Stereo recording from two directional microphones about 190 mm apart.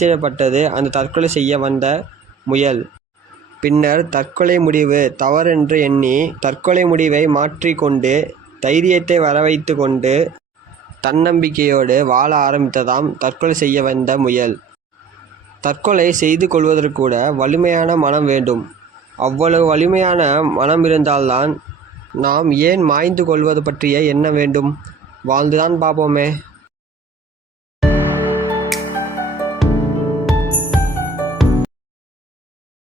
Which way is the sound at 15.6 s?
45° right (ahead or behind).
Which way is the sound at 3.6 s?
50° right (ahead or behind).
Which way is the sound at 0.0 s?
35° right (ahead or behind).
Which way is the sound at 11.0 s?
55° right (ahead or behind).